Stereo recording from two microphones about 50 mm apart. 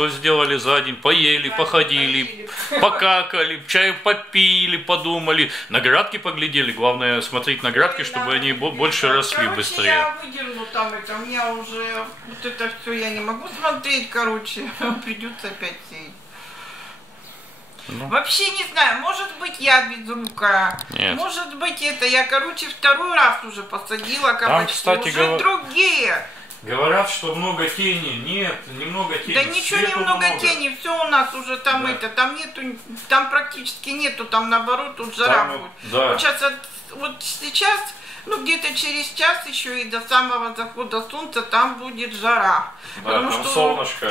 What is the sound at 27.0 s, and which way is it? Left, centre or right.
Speech, centre.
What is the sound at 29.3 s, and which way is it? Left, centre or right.
Speech, centre.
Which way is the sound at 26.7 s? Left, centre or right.
Centre.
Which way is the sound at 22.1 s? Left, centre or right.
Centre.